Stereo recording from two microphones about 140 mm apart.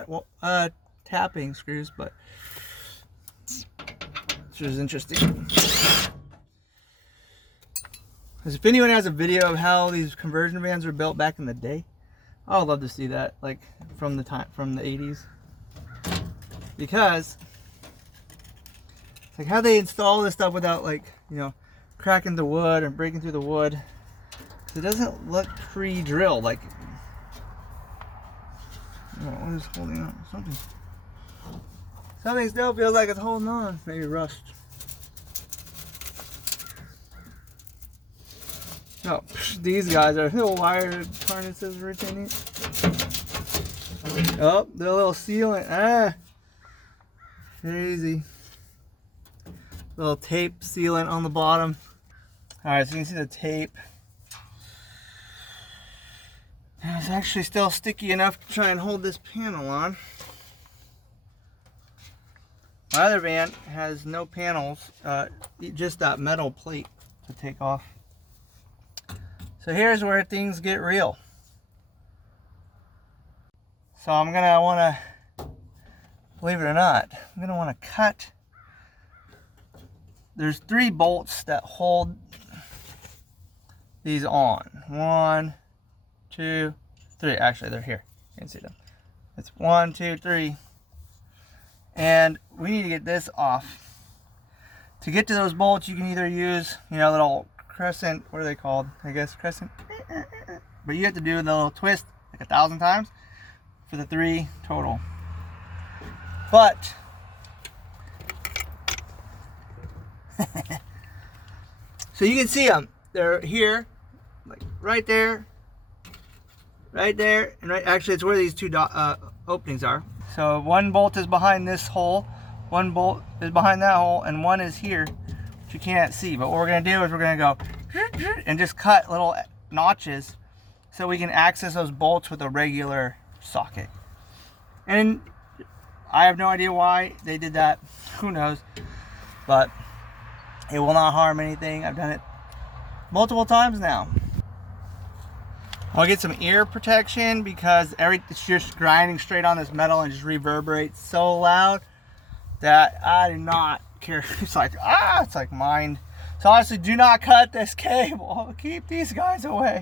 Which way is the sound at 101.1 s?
20° right (ahead or behind).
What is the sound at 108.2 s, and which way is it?
Keys jangling, 90° left.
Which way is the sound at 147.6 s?
25° right (ahead or behind).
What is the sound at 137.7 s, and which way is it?
Speech, 25° right (ahead or behind).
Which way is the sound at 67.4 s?
15° right (ahead or behind).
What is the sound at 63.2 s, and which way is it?
Speech, 10° right (ahead or behind).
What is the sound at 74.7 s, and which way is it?
Speech, 15° right (ahead or behind).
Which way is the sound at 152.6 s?
15° right (ahead or behind).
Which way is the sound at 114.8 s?
Centre (ahead or behind).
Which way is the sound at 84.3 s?
15° right (ahead or behind).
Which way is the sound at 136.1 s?
20° right (ahead or behind).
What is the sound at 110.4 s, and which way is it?
Goat, 15° right (ahead or behind).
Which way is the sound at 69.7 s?
15° right (ahead or behind).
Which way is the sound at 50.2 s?
15° right (ahead or behind).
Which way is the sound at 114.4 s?
10° right (ahead or behind).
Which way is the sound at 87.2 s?
20° right (ahead or behind).